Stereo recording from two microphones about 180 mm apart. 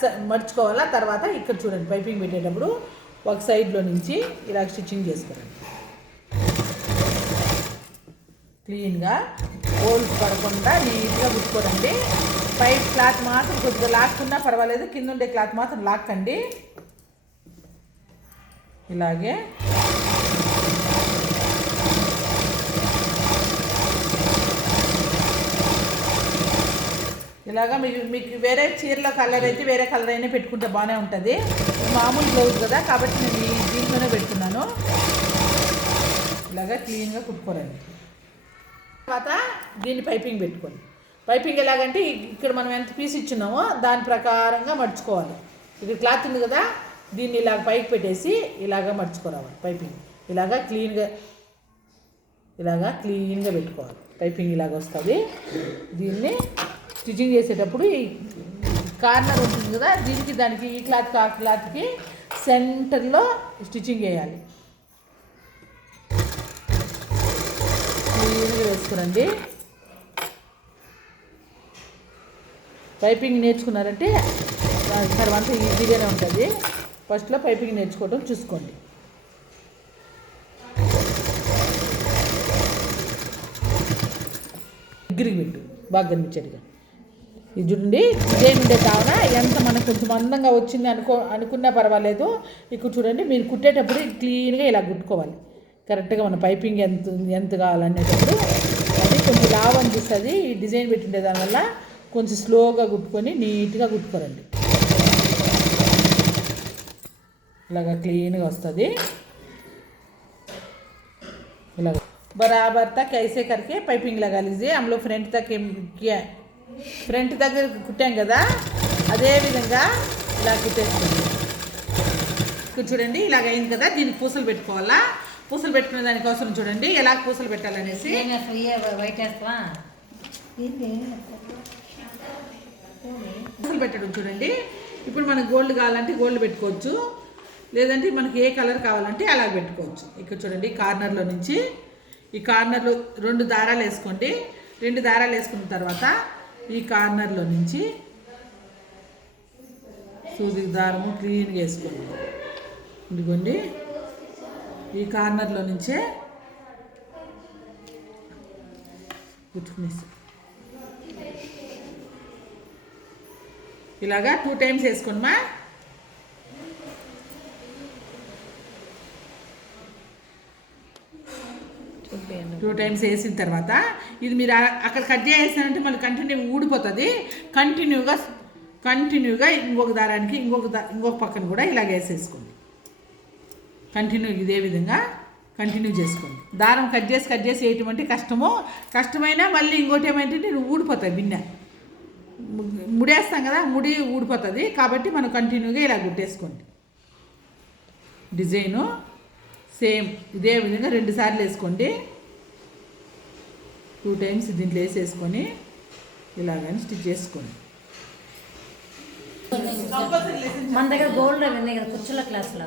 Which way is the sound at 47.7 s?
15° right (ahead or behind).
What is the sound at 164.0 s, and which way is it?
A woman's voice, 60° right (ahead or behind).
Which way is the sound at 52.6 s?
15° right (ahead or behind).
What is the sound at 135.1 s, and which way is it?
A man's voice, 60° right (ahead or behind).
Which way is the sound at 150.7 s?
80° right.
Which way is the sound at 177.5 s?
90° right.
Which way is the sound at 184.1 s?
60° right (ahead or behind).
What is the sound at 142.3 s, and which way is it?
A woman's voice, 90° right.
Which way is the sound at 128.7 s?
45° left (ahead or behind).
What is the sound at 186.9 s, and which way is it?
A woman's voice, 75° right (ahead or behind).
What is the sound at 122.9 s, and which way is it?
A woman's voice, 65° right (ahead or behind).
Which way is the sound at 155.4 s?
85° right.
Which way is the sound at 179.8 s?
55° right (ahead or behind).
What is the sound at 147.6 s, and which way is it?
A woman's voice, 90° right.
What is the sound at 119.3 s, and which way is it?
Speech, 10° right (ahead or behind).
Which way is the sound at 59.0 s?
20° right (ahead or behind).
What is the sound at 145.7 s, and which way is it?
A woman's voice, 55° right (ahead or behind).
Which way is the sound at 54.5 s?
25° right (ahead or behind).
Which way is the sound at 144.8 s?
65° right (ahead or behind).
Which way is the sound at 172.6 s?
60° right (ahead or behind).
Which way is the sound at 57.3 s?
30° right (ahead or behind).